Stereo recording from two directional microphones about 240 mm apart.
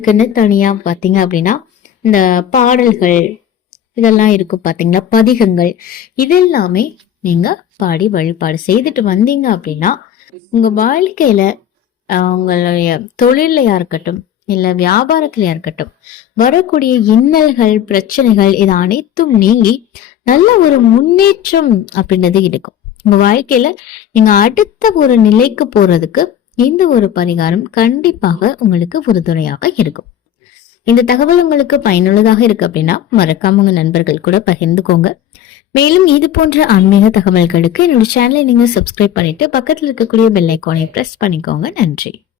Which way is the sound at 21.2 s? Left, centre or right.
Left.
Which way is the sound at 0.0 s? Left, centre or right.
Left.